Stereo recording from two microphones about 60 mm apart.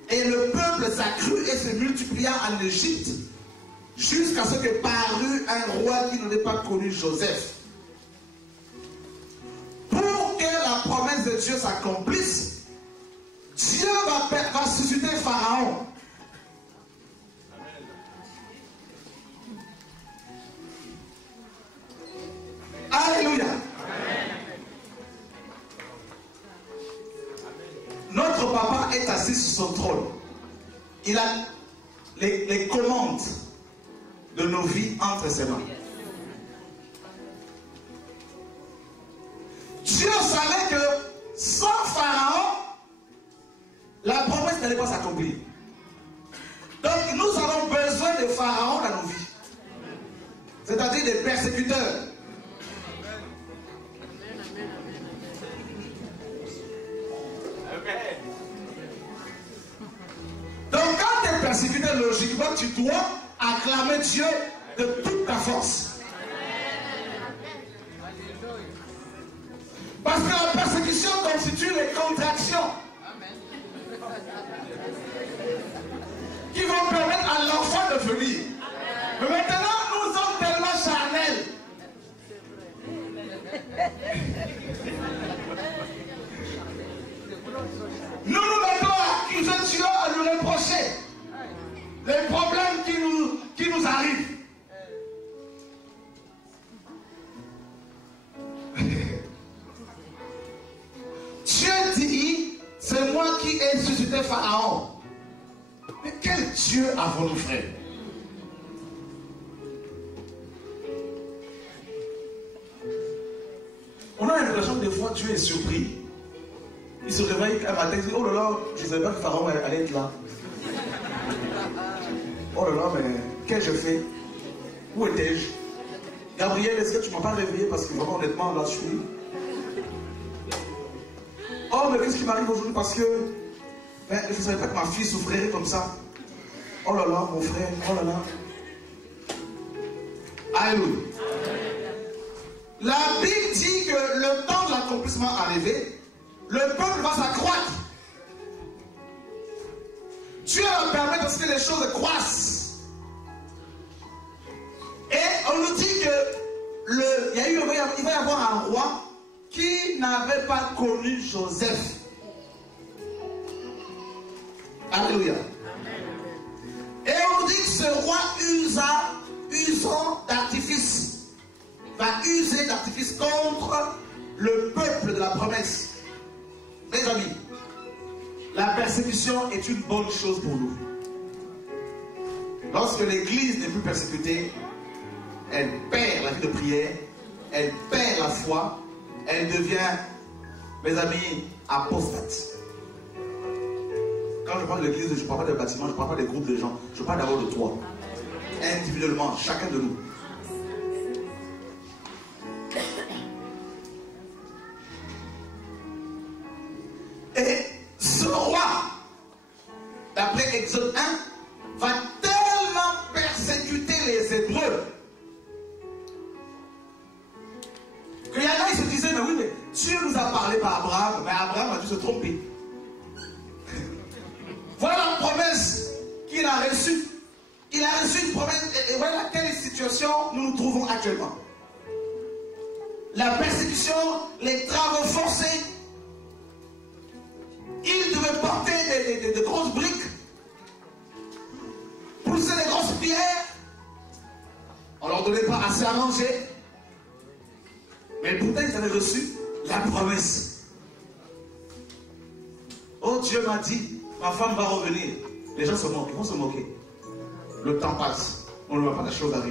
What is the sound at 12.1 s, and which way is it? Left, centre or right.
Speech, left.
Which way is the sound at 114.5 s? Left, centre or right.
Left.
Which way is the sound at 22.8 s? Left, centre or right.
Left.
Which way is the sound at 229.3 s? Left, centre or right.
Left.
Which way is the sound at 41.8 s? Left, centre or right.
Left.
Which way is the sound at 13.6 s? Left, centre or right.
Left.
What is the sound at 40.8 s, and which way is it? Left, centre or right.
Music, left.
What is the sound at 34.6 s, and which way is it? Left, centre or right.
Speech, left.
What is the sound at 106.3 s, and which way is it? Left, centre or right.
Speech, centre.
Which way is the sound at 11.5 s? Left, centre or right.
Left.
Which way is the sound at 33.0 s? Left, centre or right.
Left.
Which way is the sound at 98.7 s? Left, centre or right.
Centre.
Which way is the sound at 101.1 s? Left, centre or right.
Centre.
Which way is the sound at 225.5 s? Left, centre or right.
Left.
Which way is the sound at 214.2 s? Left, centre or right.
Left.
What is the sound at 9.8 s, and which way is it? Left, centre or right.
Music, centre.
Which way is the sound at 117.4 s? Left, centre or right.
Left.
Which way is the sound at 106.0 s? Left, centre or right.
Centre.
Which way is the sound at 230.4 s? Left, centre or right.
Left.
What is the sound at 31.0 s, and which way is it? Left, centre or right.
Speech, left.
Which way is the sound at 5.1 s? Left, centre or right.
Left.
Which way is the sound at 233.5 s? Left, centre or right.
Left.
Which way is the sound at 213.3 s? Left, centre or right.
Left.